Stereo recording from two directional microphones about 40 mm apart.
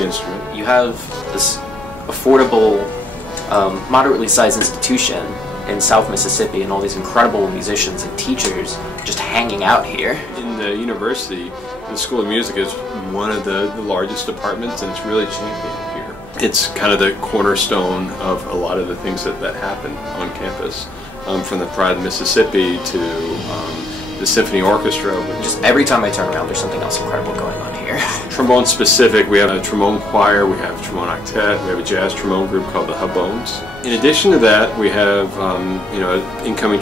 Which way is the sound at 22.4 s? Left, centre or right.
Centre.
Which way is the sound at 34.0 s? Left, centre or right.
Centre.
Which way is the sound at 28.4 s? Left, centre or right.
Centre.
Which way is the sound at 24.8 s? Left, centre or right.
Centre.